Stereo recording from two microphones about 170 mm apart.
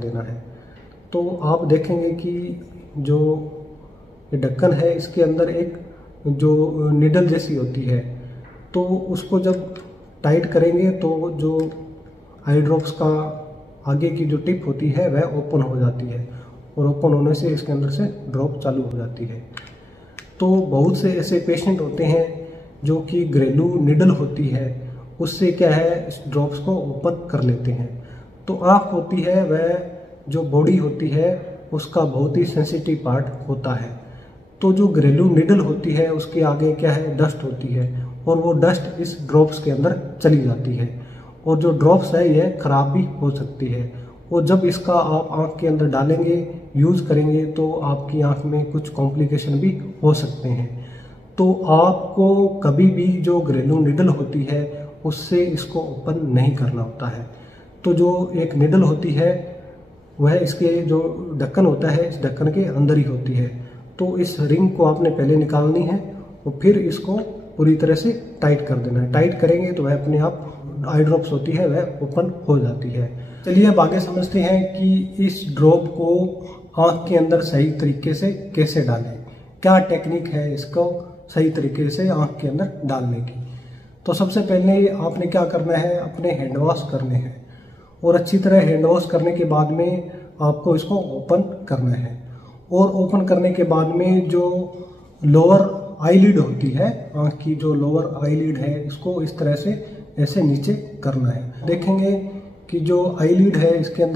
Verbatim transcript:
देना है। तो आप देखेंगे कि जो ढक्कन है इसके अंदर एक जो निडल जैसी होती है, तो उसको जब टाइट करेंगे तो जो आई ड्रॉप्स का आगे की जो टिप होती है वह ओपन हो जाती है और ओपन होने से इसके अंदर से ड्रॉप चालू हो जाती है। तो बहुत से ऐसे पेशेंट होते हैं जो कि घरेलू निडल होती है उससे क्या है इस ड्रॉप्स को ओपन कर लेते हैं। तो आँख होती है वह जो बॉडी होती है उसका बहुत ही सेंसिटिव पार्ट होता है। तो जो घरेलू निडल होती है उसके आगे क्या है डस्ट होती है और वो डस्ट इस ड्रॉप्स के अंदर चली जाती है और जो ड्रॉप्स है यह खराब भी हो सकती है। और जब इसका आप आँख के अंदर डालेंगे यूज़ करेंगे तो आपकी आँख में कुछ कॉम्प्लिकेशन भी हो सकते हैं। तो आपको कभी भी जो घरेलू निडल होती है उससे इसको ओपन नहीं करना होता है। तो जो एक निडल होती है वह इसके जो ढक्कन होता है इस ढक्कन के अंदर ही होती है। तो इस रिंग को आपने पहले निकालनी है और फिर इसको पूरी तरह से टाइट कर देना है। टाइट करेंगे तो वह अपने आप आई ड्रॉप्स होती है वह ओपन हो जाती है। चलिए अब आगे समझते हैं कि इस ड्रॉप को आँख के अंदर सही तरीके से कैसे डालें, क्या टेक्निक है इसको सही तरीके से आँख के अंदर डालने की। तो सबसे पहले आपने क्या करना है, अपने हैंड वॉश करने हैं और अच्छी तरह हैंड वॉश करने के बाद में आपको इसको ओपन करना है। और ओपन करने के बाद में जो लोअर आईलिड होती है, आँख की जो लोअर आईलिड है इसको इस तरह से ऐसे नीचे करना है। देखेंगे कि जो आईलिड है इसके अंदर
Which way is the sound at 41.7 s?
15° left (ahead or behind).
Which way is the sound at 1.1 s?
15° left (ahead or behind).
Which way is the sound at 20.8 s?
15° left (ahead or behind).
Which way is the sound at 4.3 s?
15° left (ahead or behind).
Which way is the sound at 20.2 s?
15° left (ahead or behind).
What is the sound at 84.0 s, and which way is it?
A man's voice, 20° left (ahead or behind).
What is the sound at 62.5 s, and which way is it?
A man's voice, 15° left (ahead or behind).